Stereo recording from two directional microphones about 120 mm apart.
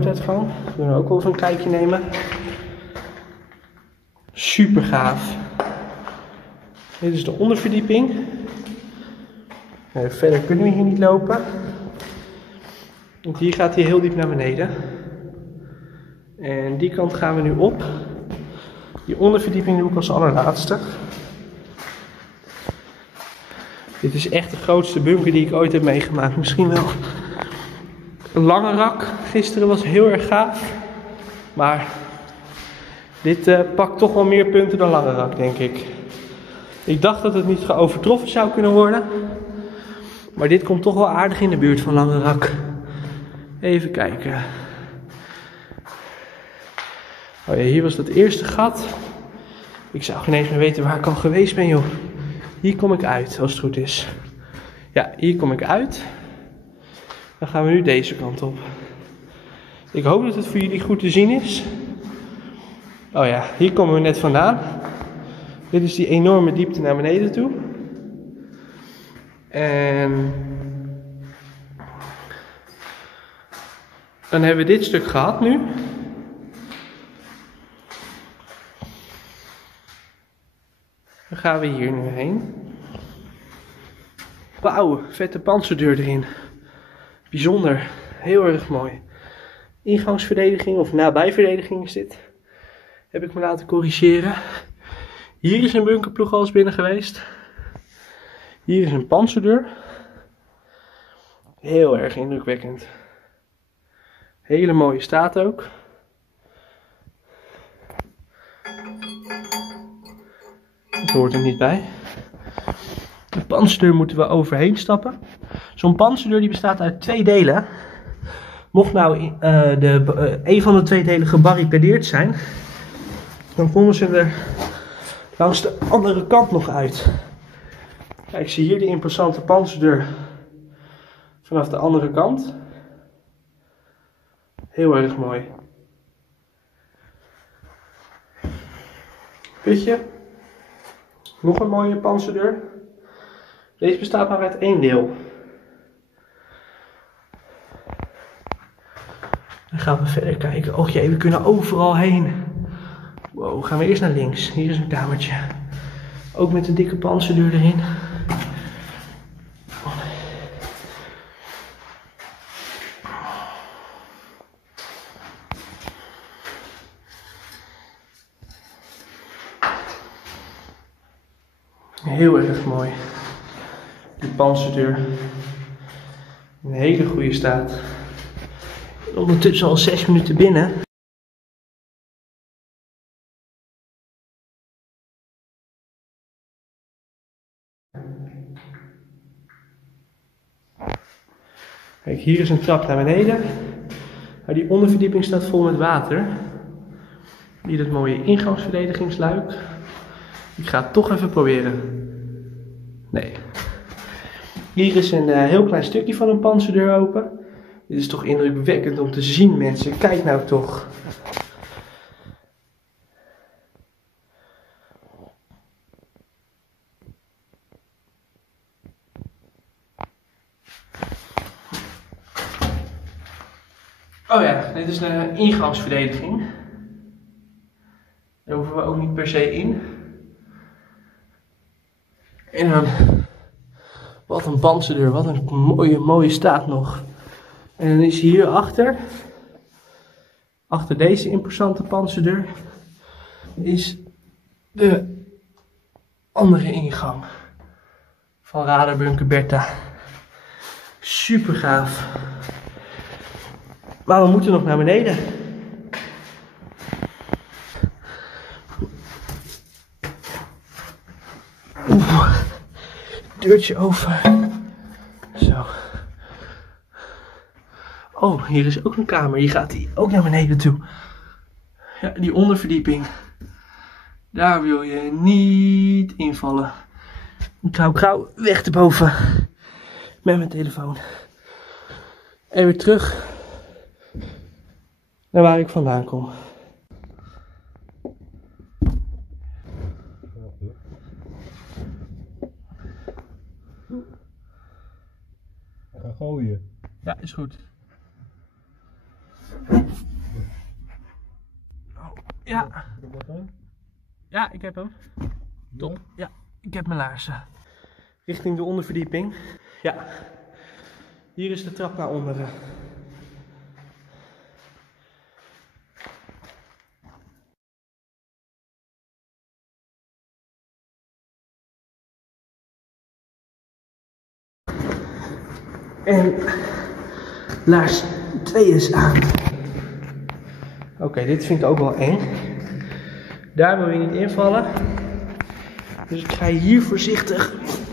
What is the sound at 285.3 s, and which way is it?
Speech, 65° right (ahead or behind).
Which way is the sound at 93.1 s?
5° left (ahead or behind).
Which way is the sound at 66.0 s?
5° right (ahead or behind).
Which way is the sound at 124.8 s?
55° right (ahead or behind).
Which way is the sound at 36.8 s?
10° right (ahead or behind).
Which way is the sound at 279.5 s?
55° right (ahead or behind).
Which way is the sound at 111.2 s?
Centre (ahead or behind).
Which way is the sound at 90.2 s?
20° right (ahead or behind).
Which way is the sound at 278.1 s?
20° right (ahead or behind).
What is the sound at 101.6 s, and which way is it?
Speech, 5° right (ahead or behind).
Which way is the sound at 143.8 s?
Centre (ahead or behind).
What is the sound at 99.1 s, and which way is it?
Speech, 10° right (ahead or behind).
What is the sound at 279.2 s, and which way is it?
Speech, 40° right (ahead or behind).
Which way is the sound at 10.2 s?
Centre (ahead or behind).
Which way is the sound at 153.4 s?
15° right (ahead or behind).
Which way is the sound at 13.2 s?
Centre (ahead or behind).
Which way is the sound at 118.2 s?
55° right (ahead or behind).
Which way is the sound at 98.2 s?
20° right (ahead or behind).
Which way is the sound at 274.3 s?
10° right (ahead or behind).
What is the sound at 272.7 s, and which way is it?
Speech, 20° right (ahead or behind).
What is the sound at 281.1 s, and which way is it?
Gasp, 50° right (ahead or behind).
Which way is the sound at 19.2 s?
5° left (ahead or behind).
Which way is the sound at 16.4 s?
Centre (ahead or behind).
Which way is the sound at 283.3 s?
20° right (ahead or behind).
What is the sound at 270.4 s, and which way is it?
Speech, 20° right (ahead or behind).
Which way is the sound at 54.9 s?
Centre (ahead or behind).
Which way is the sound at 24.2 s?
5° right (ahead or behind).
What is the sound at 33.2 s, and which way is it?
A man's voice, 10° right (ahead or behind).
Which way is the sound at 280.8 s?
30° right (ahead or behind).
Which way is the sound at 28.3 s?
Centre (ahead or behind).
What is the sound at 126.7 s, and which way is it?
Speech, 50° right (ahead or behind).